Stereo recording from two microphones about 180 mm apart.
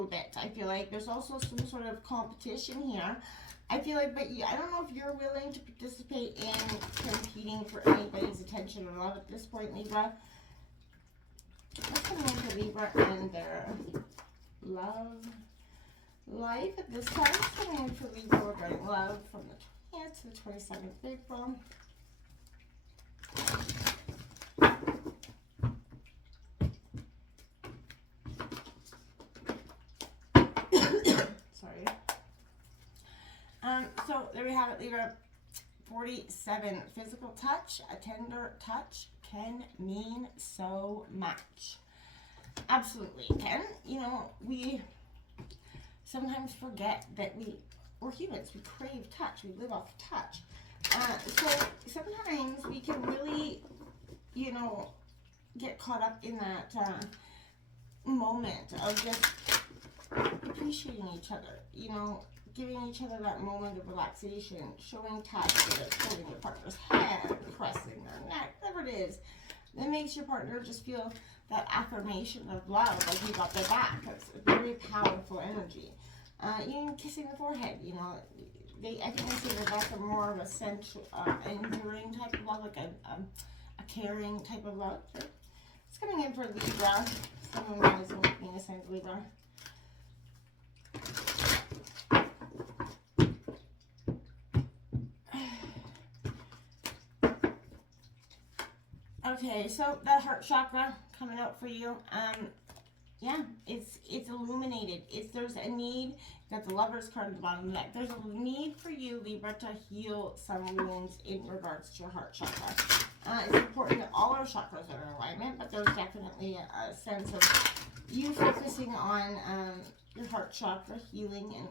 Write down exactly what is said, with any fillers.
bit. I feel like there's also some sort of competition here. I feel like, but you, I don't know if you're willing to participate in competing for anybody's attention or love at this point, Libra. What's going on for Libra and their love life at this time? What's going on for Libra regarding love from the twentieth to the twenty-seventh of April? Sorry. Um, so there we have it, Libra. forty-seven. Physical touch, a tender touch can mean so much. Absolutely it can. You know, we sometimes forget that we, we're humans. We crave touch. We live off touch. Uh, so sometimes we can really, you know, get caught up in that uh, moment of just appreciating each other, you know, giving each other that moment of relaxation, showing touch, whether it's holding your partner's hand, caressing their neck, whatever it is, that makes your partner just feel that affirmation of love, like you got their back. That's a very powerful energy. Uh, even kissing the forehead, you know, they, I can consider that's a more of a sensual, uh, enduring type of love, like a, um, a caring type of love. So it's coming in for Libra. Someone knows what Venus and Libra. Okay, so that heart chakra coming out for you. Um, yeah, it's it's illuminated. It's there's a need. Got the Lover's card at the bottom of the deck. There's a need for you, Libra, to heal some wounds in regards to your heart chakra. Uh, it's important that all our chakras are in alignment, but there's definitely a, a sense of you focusing on um, your heart chakra healing and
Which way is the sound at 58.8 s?
15° left (ahead or behind).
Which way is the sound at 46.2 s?
30° left (ahead or behind).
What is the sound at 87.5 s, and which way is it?
Speech, 15° left (ahead or behind).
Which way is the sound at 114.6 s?
35° left (ahead or behind).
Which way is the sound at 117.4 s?
15° left (ahead or behind).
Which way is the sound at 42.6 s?
30° left (ahead or behind).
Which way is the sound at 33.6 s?
30° left (ahead or behind).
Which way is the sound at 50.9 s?
20° left (ahead or behind).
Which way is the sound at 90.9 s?
15° left (ahead or behind).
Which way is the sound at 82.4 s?
35° left (ahead or behind).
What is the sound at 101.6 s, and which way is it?
A woman's voice, 30° left (ahead or behind).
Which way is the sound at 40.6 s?
30° left (ahead or behind).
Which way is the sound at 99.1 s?
30° left (ahead or behind).